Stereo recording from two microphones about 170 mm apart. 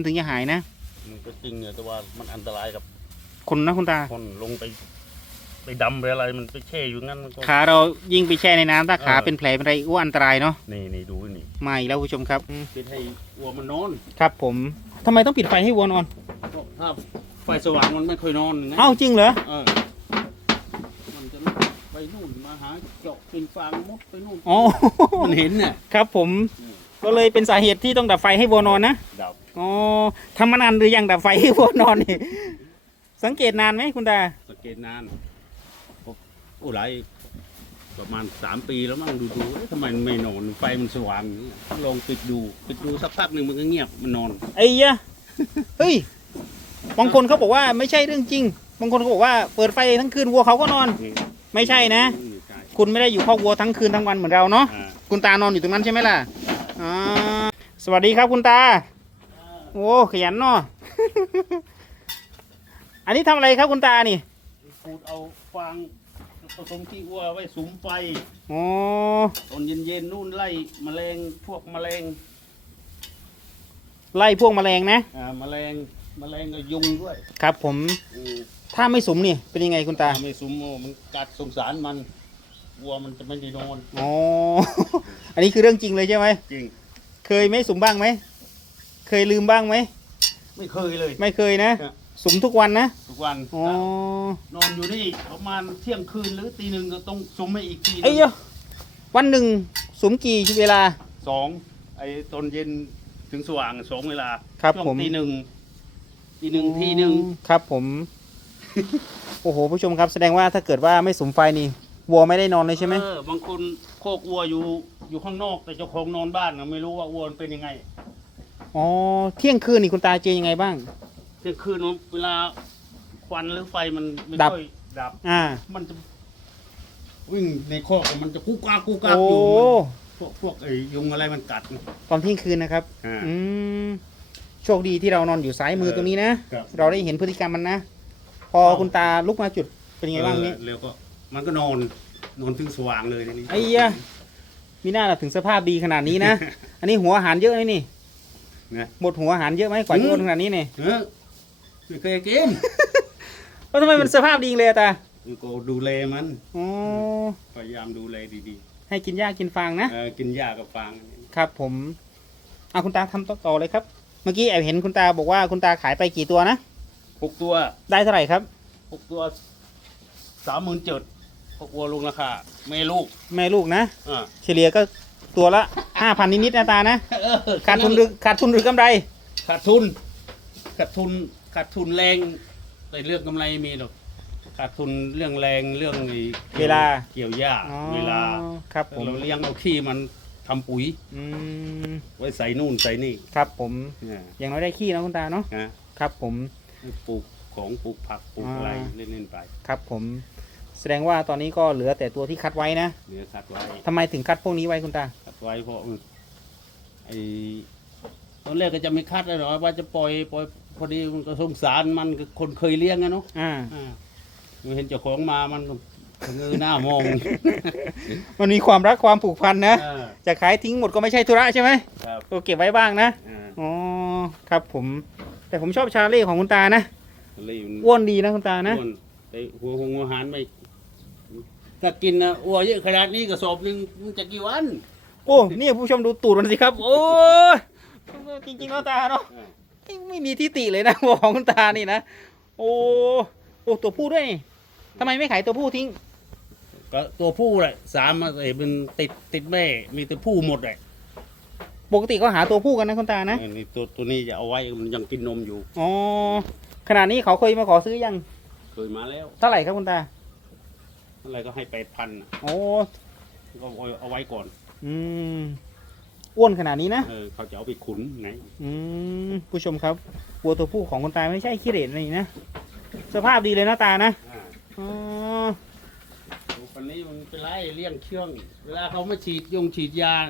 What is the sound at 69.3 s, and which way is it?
Cutlery, 25° left (ahead or behind).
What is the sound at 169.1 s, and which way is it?
A man's voice, 25° left (ahead or behind).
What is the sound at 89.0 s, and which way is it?
Speech, 5° left (ahead or behind).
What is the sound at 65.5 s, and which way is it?
Speech, 20° left (ahead or behind).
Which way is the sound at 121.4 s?
5° right (ahead or behind).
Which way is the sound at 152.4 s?
Centre (ahead or behind).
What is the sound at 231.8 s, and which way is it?
Speech, 50° right (ahead or behind).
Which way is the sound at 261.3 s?
40° right (ahead or behind).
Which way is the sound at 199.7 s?
5° right (ahead or behind).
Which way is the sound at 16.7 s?
90° left.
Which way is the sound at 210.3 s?
55° left (ahead or behind).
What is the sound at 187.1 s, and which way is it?
Speech, 90° left.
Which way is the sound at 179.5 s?
90° left.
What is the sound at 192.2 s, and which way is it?
Speech, 90° left.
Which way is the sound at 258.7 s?
35° right (ahead or behind).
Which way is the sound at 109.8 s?
10° left (ahead or behind).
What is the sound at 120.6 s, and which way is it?
Speech, 10° left (ahead or behind).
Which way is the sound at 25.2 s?
75° left (ahead or behind).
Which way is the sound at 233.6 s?
35° right (ahead or behind).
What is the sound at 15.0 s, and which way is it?
Speech, 25° left (ahead or behind).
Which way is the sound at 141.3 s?
90° left.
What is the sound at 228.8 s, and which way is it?
Speech, 50° right (ahead or behind).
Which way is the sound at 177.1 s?
60° left (ahead or behind).